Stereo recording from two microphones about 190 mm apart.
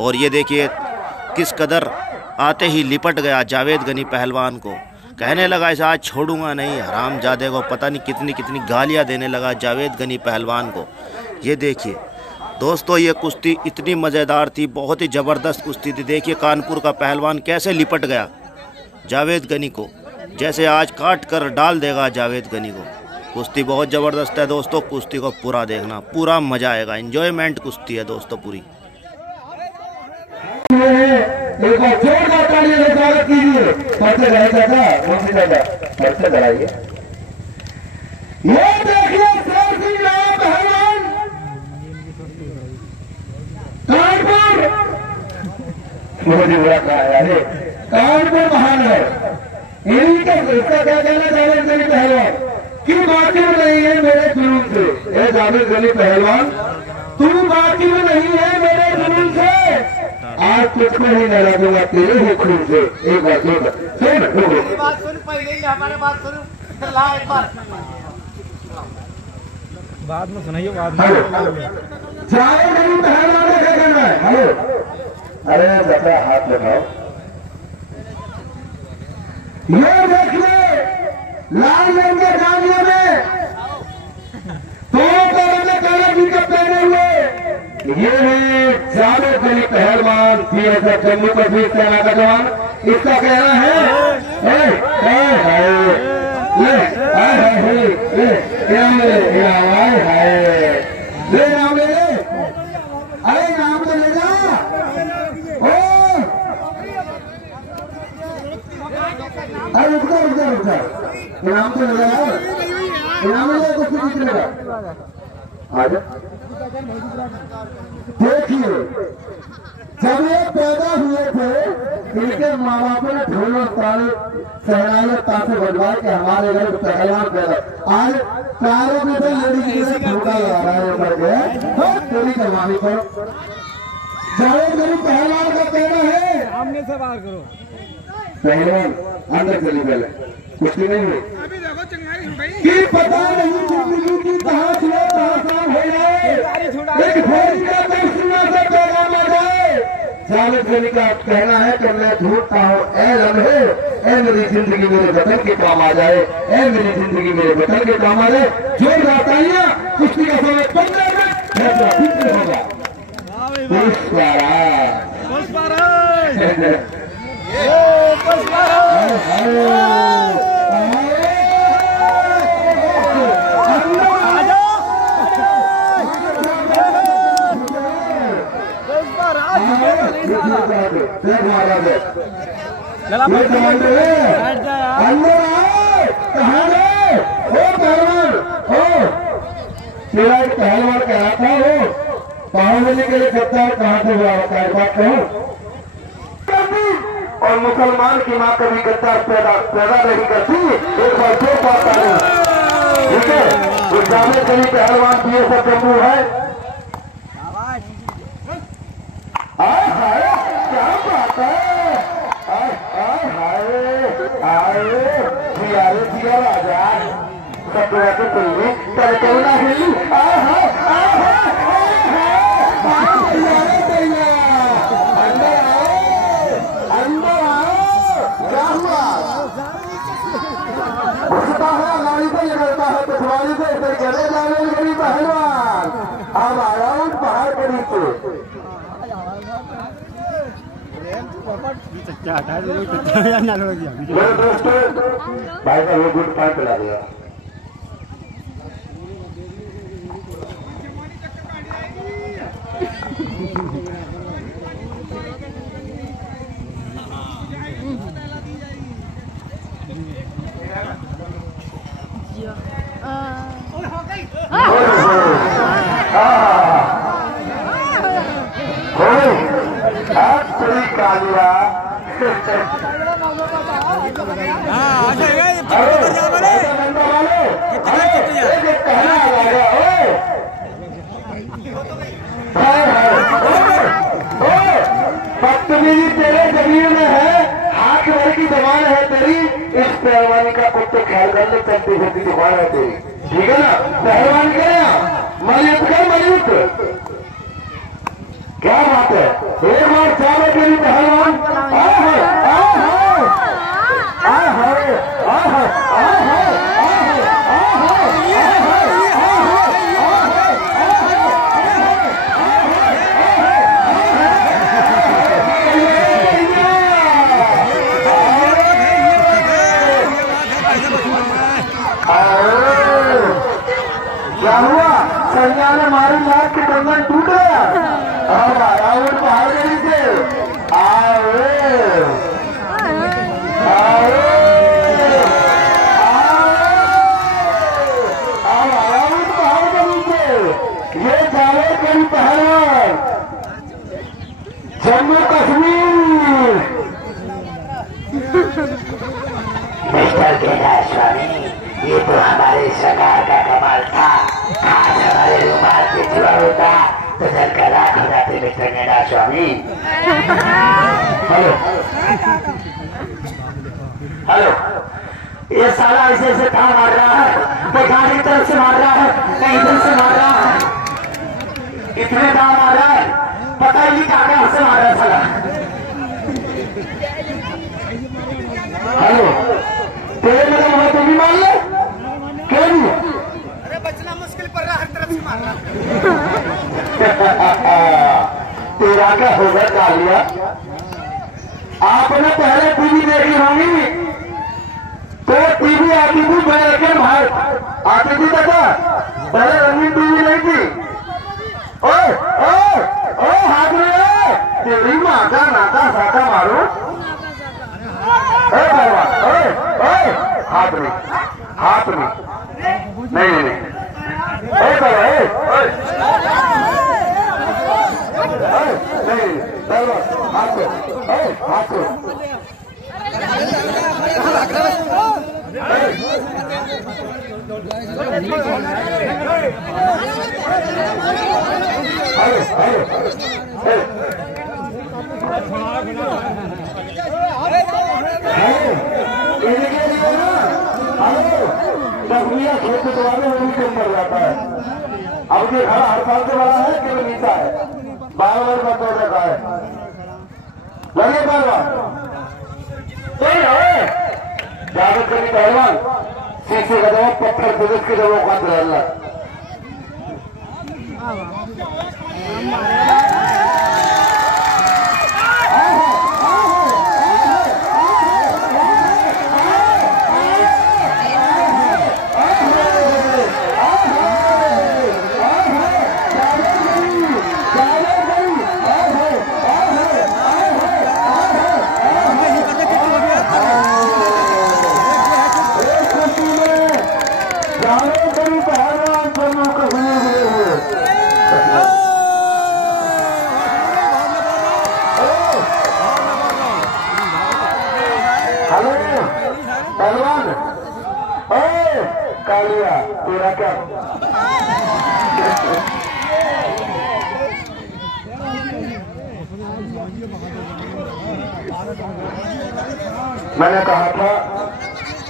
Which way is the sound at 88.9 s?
60° right (ahead or behind).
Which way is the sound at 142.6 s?
60° right (ahead or behind).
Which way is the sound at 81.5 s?
55° right (ahead or behind).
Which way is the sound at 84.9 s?
65° right (ahead or behind).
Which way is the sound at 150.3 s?
50° right (ahead or behind).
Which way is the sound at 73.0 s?
60° right (ahead or behind).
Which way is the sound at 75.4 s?
55° right (ahead or behind).